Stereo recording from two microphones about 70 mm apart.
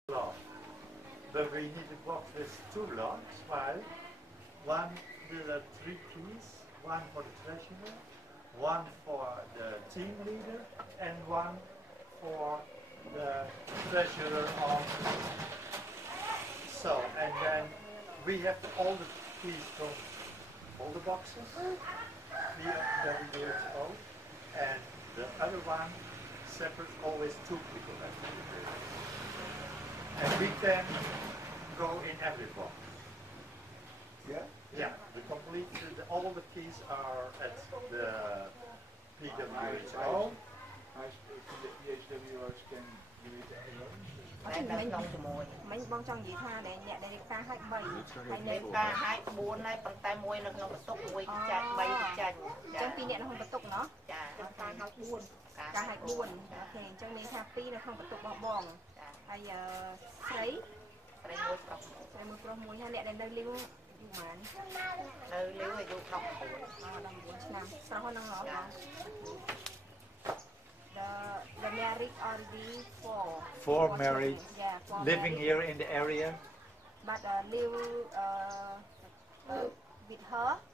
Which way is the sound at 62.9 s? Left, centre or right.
Right.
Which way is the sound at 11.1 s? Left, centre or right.
Right.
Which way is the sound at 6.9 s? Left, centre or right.
Right.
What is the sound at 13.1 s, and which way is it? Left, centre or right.
Speech, right.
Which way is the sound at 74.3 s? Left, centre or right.
Right.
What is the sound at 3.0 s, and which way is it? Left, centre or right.
Speech, right.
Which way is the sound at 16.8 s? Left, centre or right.
Right.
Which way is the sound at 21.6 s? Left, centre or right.
Right.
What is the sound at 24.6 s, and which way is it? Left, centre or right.
Speech, right.